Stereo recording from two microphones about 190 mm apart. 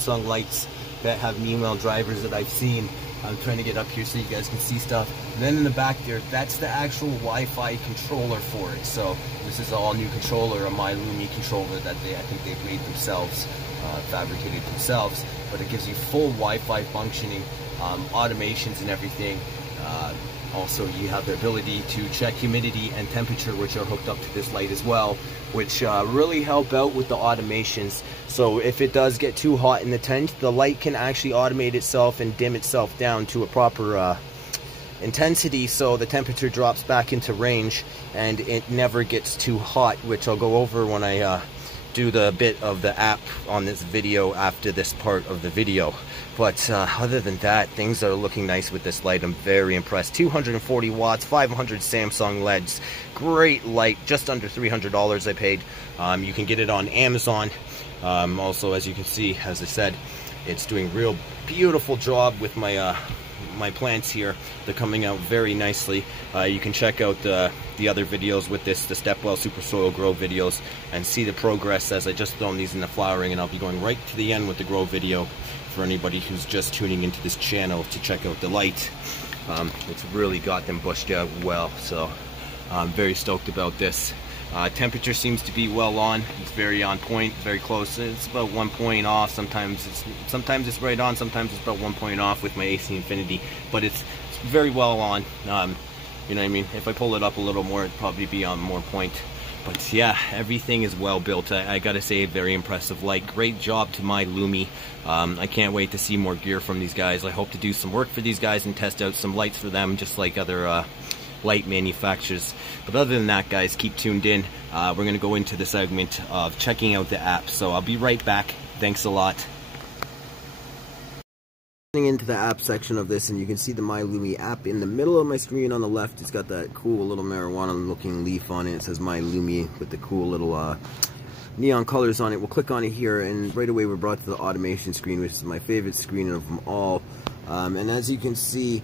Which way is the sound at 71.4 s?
10° right (ahead or behind).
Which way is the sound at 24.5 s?
20° right (ahead or behind).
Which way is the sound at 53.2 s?
Centre (ahead or behind).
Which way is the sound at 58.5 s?
30° right (ahead or behind).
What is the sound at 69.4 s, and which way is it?
Speech, 25° right (ahead or behind).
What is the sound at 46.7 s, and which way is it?
Speech, 25° right (ahead or behind).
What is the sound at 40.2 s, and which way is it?
Speech, 15° right (ahead or behind).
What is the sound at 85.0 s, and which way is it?
Speech, 25° right (ahead or behind).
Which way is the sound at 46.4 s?
10° right (ahead or behind).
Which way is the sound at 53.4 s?
20° right (ahead or behind).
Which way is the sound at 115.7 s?
30° right (ahead or behind).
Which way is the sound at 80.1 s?
15° right (ahead or behind).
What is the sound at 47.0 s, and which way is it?
Speech, 15° right (ahead or behind).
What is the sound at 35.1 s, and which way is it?
Speech, 20° right (ahead or behind).